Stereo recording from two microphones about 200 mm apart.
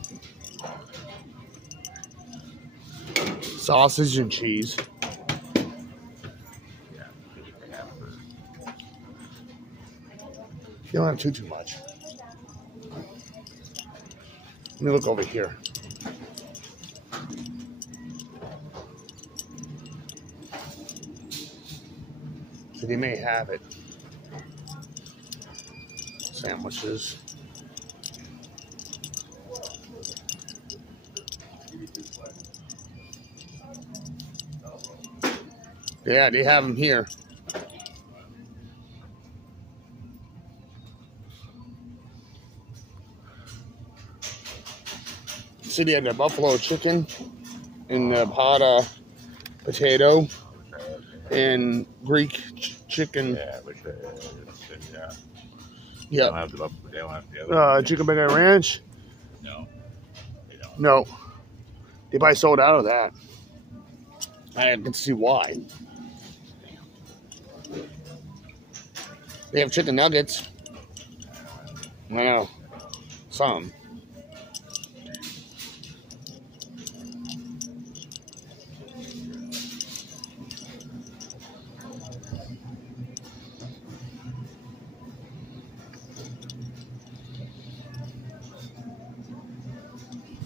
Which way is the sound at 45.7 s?
30° right (ahead or behind).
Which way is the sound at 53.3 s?
15° right (ahead or behind).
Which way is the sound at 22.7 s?
35° right (ahead or behind).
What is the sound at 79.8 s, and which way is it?
Clink, 40° left (ahead or behind).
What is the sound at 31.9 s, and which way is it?
Keys jangling, 40° left (ahead or behind).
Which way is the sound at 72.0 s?
35° right (ahead or behind).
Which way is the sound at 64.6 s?
30° right (ahead or behind).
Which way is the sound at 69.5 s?
30° right (ahead or behind).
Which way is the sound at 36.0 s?
30° right (ahead or behind).